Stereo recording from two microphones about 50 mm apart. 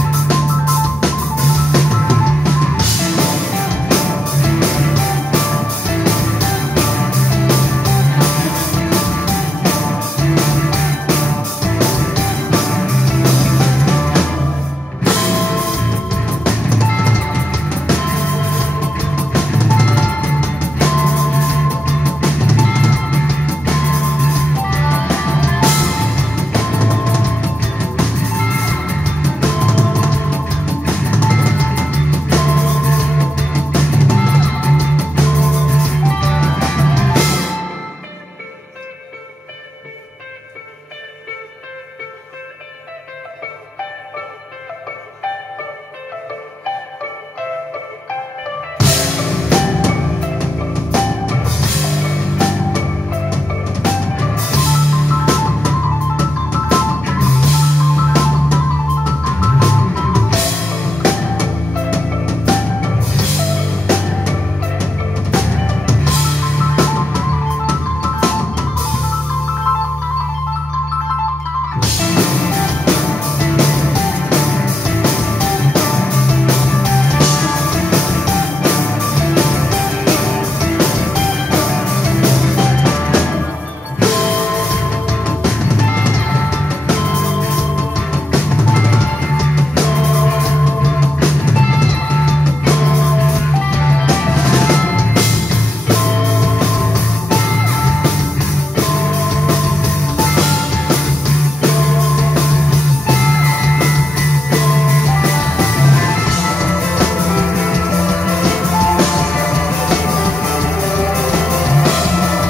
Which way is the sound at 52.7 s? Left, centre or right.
Left.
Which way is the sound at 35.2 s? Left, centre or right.
Centre.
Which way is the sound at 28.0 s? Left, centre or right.
Centre.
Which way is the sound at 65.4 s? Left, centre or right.
Left.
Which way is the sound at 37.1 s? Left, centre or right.
Centre.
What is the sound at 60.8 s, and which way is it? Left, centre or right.
Music, left.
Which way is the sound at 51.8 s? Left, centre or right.
Centre.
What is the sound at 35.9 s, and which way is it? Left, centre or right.
Music, left.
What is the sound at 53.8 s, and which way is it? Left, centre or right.
Music, centre.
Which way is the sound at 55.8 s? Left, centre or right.
Left.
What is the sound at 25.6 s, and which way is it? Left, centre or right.
Music, left.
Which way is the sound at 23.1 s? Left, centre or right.
Left.